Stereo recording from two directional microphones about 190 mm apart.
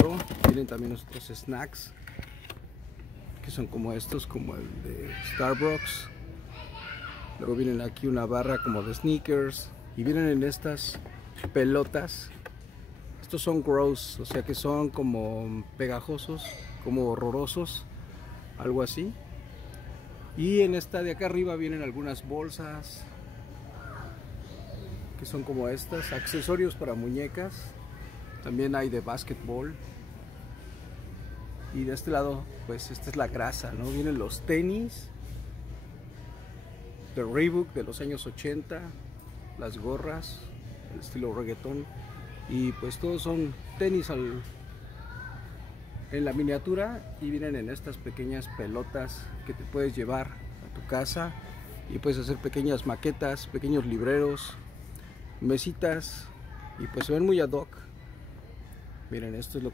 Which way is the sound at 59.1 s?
10° left (ahead or behind).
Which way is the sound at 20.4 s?
10° left (ahead or behind).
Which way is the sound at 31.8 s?
10° left (ahead or behind).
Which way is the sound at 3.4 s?
5° left (ahead or behind).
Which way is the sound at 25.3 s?
10° left (ahead or behind).